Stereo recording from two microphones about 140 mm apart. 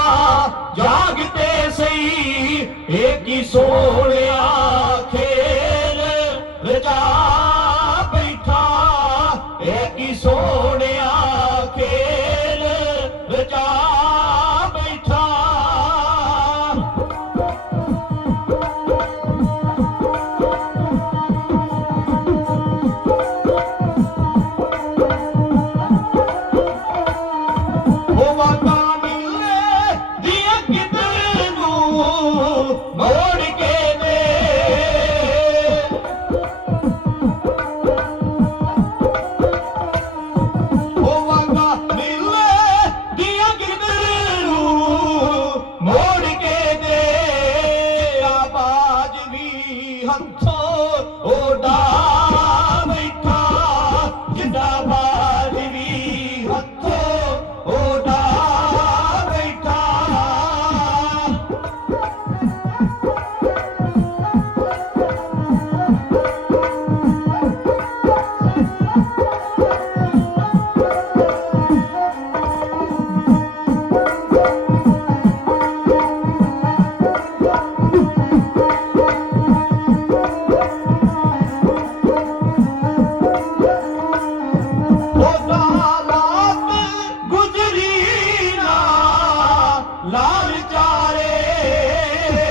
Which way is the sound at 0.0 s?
35° left (ahead or behind).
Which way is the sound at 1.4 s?
35° left (ahead or behind).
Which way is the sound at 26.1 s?
45° left (ahead or behind).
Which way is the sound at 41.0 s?
45° left (ahead or behind).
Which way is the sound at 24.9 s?
45° left (ahead or behind).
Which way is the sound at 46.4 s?
35° left (ahead or behind).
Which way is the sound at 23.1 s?
40° left (ahead or behind).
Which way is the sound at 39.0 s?
40° left (ahead or behind).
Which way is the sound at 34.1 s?
45° left (ahead or behind).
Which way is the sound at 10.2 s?
35° left (ahead or behind).